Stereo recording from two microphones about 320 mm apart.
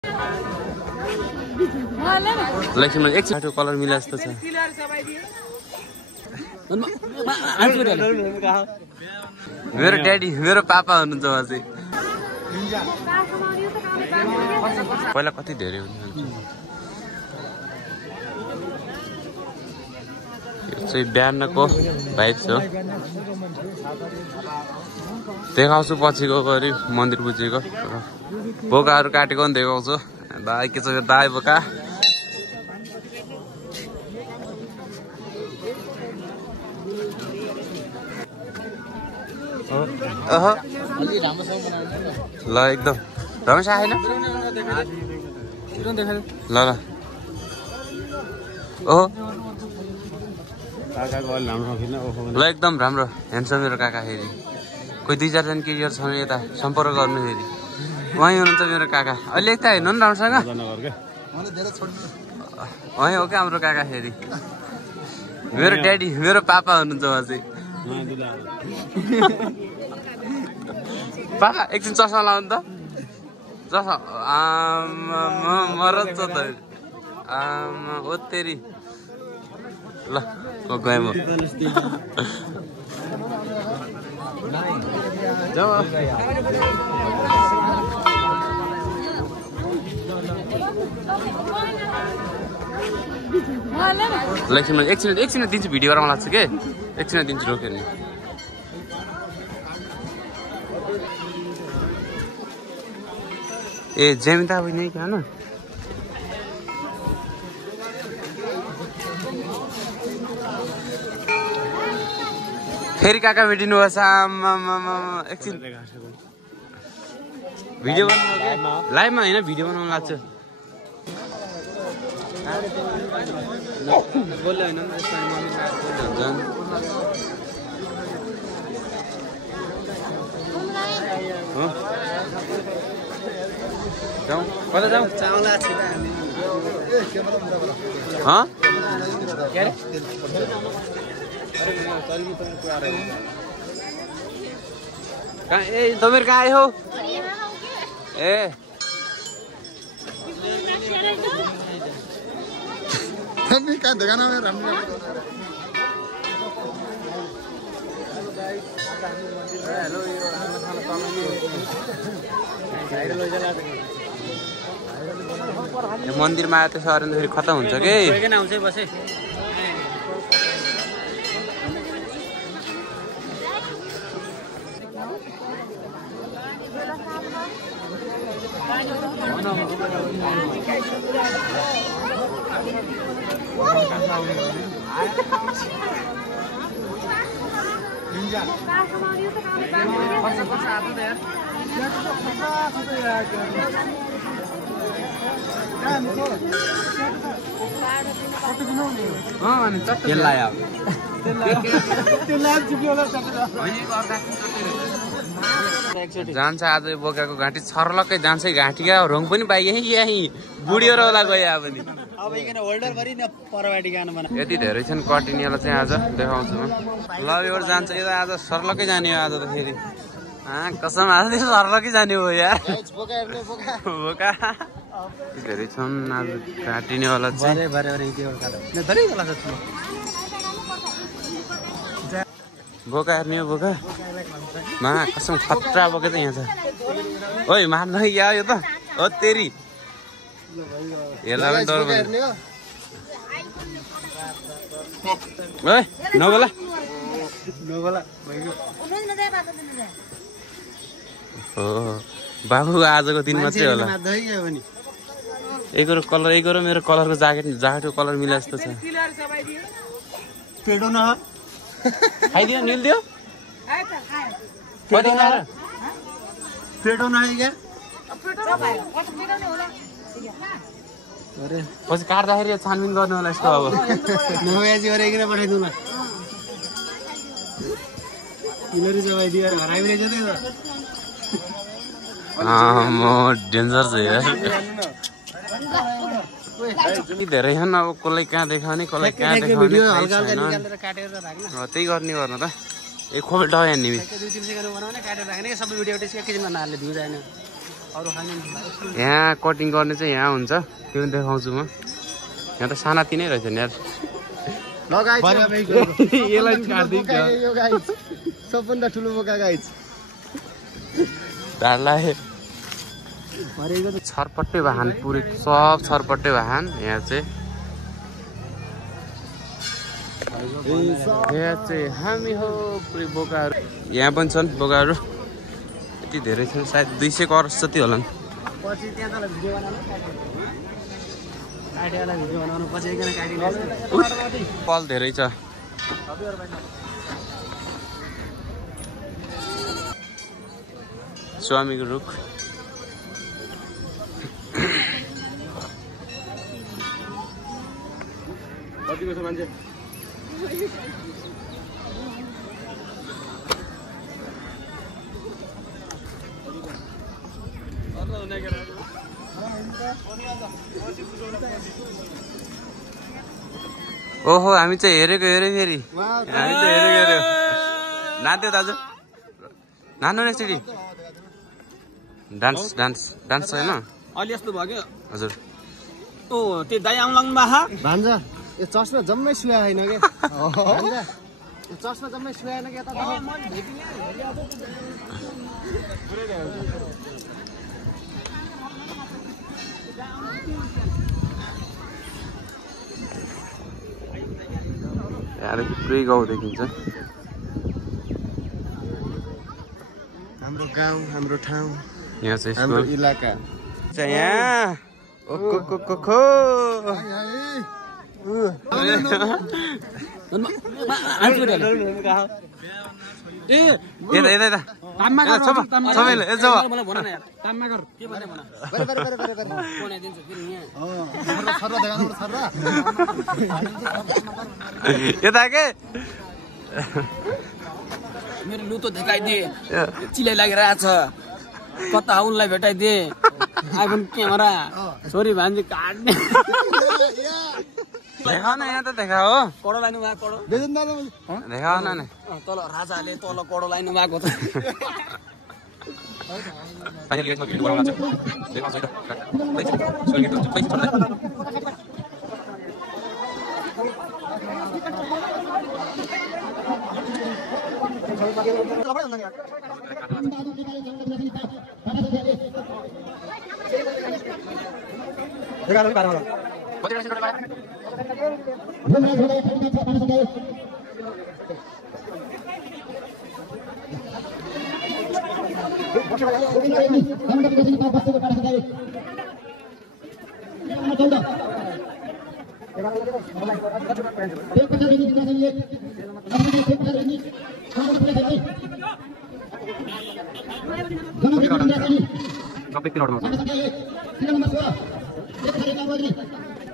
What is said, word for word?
लक्ष्मण एक छाटो कलर मिला जस्तो छ मेरो ड्याडी मेरो पापा हुनुहुन्छ उहाँ चाहिँ पहिला कति धेरै हुन्थ्यो यो चाहिँ बिहानको भाइब्स हो देखाउँछु पछिको गरी मन्दिर बुझेको बोकाहरू काटेको पनि देखाउँछु दाइ के छ यो दाइ बोका ल एकदम रमेश आएन ल ल ओहो ल एकदम राम्रो ह्यान्डसम मेरो काका फेरि कोही दुई चारजना केटीहरू छन् यता सम्पर्क गर्नु फेरि वहीँ हुनुहुन्छ मेरो काका अहिले यता हेर्नु नि राम्रोसँग वहीँ हो क्या हाम्रो काका फेरि मेरो ड्याडी मेरो पापा हुनुहुन्छ उहाँ चाहिँ पापा एकछिन चस्मा लाउनु त चस्मा मरन्छ त आमा हो तेरी ल गएँ म लक्ष्मण एकछिन एकछिन दिन्छु भिडियो गराउन लाग्छ के एकछिन दिन्छु रोक्यो नि ए जेमिता अब नहीं क्या ना फेरि काका भेटिनु भएछ एकछिन भिडियो बनाउनु लाइभमा होइन भिडियो बनाउनु लाग्छ बोल्यो होइन जाउँ कता जाउँ कहाँ ए तपाईँहरू कहाँ आयो ए कहाँ देखा ना राम्रो हेलो यो मन्दिरमा आयो त्यसो गरेर फेरि खतम हुन्छ कि जान्छ आज बोकाको घाँटी छर्लक्कै जान्छ घाँटी क्या रङ पनि पाइए यहीँ बुढियो रौला गयो अब यति धेरै छन् कटिनियालाई चाहिँ आज देखाउँछु म ल यो जान्छ यो आज सर्लकै जाने हो आज त फेरि कसम आज सर्लकै जाने हो यार बोका धेरै छन् आज काटिनेवाला चाहिँ बोका हेर्ने हो बोका मा कसम खतरा बोके त यहाँ छ ओइ मार्न या यो त हो तेरी यसलाई पनि डर ओइ नबोला नबोला हो बाबु आजको दिन मात्रै होला एकरो कलर एकरो मेरो कलरको ज्याकेट ज्याकेटको कलर मिला जस्तो छ पेडो न खाइदियो निल्दियो पेटो ना पेटो ना है क्या अरे पछि काट्दाखेरि छानबिन गर्नु होला यसको अब नयाजी गरेकिन पठाइदिउ न किलरी जवाई दिएर घर आइरहेछ त म डेन्जर छ यार ओइ धेरै छन् अब कसलाई कहाँ देखाउने कसलाई कहाँ देखाउने भिडियो हल्का हल्का निकालेर काटेर राख्न हो त्यही गर्ने गर्नु त एक खोपेल टया नि दुई तीन सेकेन्ड बनाउने काटेर राख्ने सबै भिडियो टेस्ट एकैछिनमा नारले भ्यू जाएन अरु खाइन यहाँ कटिङ गर्ने चाहिँ यहाँ हुन्छ त्यो पनि देखाउँछु म यहाँ त साना तिनै रहेछ नि यार ल गाइस यसलाई पनि काट्दिन्छ यो गाइस सबभन्दा ठुलो बोका गाइस डालाई छरपट्टै वाहन पुरै सब छरपट्टै वाहन यहाँ चाहिँ यहाँ चाहिँ हामी हो पुरै बोकाहरू यहाँ पनि छन् बोकाहरू यति धेरै छन् सायद दुई सय करस जति होलान् पछि त्यहाँ तल भिडियो बनाउनु काटेला भिडियो बनाउनु पछि एकजना काटिने पल धेरै छ स्वामीको रुख कतिको छ मान्छे ओहो हामी चाहिँ हेरेको हेरे फेरि हामी चाहिँ हेरेको हेऱ्यो नाच्यो दाजु नाच्नु न यसरी डान्स डान्स डान्स छैन अलि यस्तो भयो हजुर ओ त्यो दाइ आउलाङ बाहा भान्जा यो चस्मा जम्मै सुया हैन के भान्जा यो चस्मा जम्मै सुया हैन के यता यहाँदेखि पुरै गाउँ देखिन्छ हाम्रो गाउँ हाम्रो ठाउँ यहाँ चाहिँ हाम्रो इलाका चाहिँ यहाँ ओ को को को को ए यता यता यता ताम्मा गर सबैले ए जाऊ मलाई भन न यार ताम्मा गर के भने भन बरे बरे बरे बरे कोने दिन्छ फेरि यहाँ अ सरला देखाउनु सरला यता के मेरो लुतो देखाइदिए चिलै लागिरहेछ कता उनलाई भेटाइदिए आइफोन क्यामेरा छोरी भान्जी काट्ने देखाउ न यहाँ त देखाओ कडो लाइनु भएको कडो देखाउ न तल राजाले तल कडो लाइनु भएको त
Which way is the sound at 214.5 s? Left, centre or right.
Centre.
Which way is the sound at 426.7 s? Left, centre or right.
Centre.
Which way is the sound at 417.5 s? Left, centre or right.
Right.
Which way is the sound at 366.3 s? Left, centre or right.
Centre.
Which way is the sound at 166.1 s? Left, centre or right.
Centre.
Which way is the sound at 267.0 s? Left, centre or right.
Centre.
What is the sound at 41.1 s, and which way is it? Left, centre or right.
Speech, centre.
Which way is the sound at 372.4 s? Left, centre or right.
Centre.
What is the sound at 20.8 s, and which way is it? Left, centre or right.
Speech, centre.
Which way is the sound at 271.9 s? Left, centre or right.
Centre.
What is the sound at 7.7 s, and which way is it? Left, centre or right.
Speech, centre.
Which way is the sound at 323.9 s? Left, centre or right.
Left.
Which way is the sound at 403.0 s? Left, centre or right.
Centre.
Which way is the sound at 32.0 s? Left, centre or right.
Left.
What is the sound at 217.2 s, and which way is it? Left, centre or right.
A man's voice, centre.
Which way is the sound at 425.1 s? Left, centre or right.
Centre.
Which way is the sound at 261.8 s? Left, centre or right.
Centre.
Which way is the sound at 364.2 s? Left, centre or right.
Centre.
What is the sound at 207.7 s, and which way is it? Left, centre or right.
Speech, centre.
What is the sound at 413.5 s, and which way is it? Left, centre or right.
A man's voice, centre.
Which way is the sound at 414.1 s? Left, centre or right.
Centre.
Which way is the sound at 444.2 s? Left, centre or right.
Centre.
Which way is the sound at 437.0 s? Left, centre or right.
Centre.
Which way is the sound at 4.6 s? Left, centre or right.
Left.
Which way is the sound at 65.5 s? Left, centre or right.
Centre.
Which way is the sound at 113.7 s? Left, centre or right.
Centre.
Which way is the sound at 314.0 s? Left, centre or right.
Centre.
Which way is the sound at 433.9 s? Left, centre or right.
Centre.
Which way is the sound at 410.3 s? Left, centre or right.
Right.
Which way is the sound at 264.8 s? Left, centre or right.
Centre.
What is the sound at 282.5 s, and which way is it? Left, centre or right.
A man's voice, centre.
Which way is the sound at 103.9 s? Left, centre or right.
Centre.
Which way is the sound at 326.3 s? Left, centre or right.
Left.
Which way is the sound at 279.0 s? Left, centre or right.
Centre.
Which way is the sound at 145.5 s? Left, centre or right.
Centre.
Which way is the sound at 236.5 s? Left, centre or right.
Left.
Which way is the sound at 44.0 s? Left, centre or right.
Left.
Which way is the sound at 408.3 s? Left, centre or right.
Centre.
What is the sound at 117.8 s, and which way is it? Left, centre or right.
Speech, centre.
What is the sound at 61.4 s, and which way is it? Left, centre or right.
Speech, centre.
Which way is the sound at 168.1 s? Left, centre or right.
Right.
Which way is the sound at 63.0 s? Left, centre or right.
Centre.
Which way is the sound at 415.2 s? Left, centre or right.
Centre.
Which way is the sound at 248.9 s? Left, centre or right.
Left.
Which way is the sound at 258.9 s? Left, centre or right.
Left.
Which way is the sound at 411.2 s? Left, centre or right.
Centre.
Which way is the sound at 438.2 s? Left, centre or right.
Centre.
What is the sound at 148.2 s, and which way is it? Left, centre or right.
Speech, centre.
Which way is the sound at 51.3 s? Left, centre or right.
Centre.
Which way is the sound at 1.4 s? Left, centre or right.
Centre.